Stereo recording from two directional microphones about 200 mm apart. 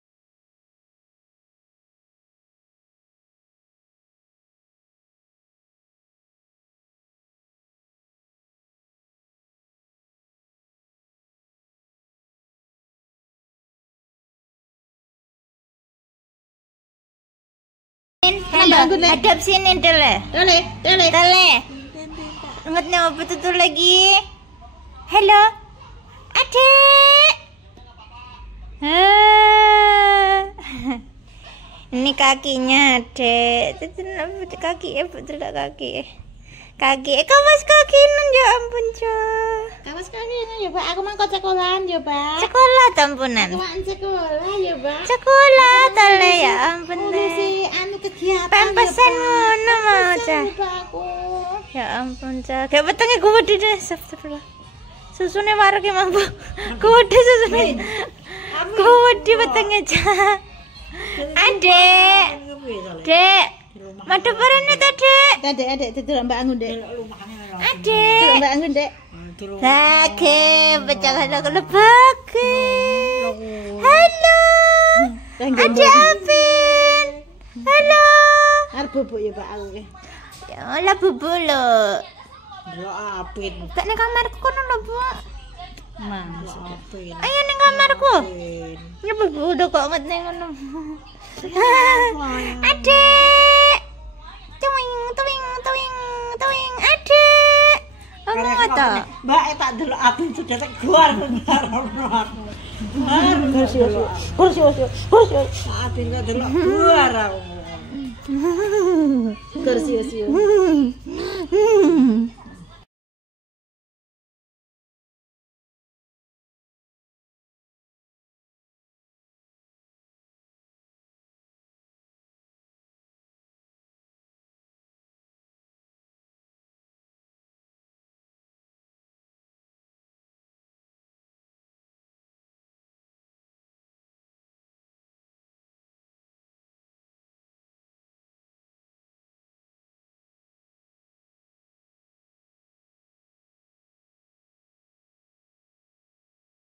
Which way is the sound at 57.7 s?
10° right (ahead or behind).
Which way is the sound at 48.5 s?
10° right (ahead or behind).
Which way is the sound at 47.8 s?
35° left (ahead or behind).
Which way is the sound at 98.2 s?
15° right (ahead or behind).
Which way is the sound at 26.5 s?
15° right (ahead or behind).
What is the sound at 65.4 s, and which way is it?
Speech, 55° left (ahead or behind).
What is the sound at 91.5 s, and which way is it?
Speech, 15° right (ahead or behind).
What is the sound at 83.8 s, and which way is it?
Speech, 15° right (ahead or behind).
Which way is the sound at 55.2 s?
5° right (ahead or behind).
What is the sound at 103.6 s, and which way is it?
A man's voice, 20° left (ahead or behind).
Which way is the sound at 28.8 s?
15° right (ahead or behind).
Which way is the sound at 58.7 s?
10° right (ahead or behind).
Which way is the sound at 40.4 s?
20° left (ahead or behind).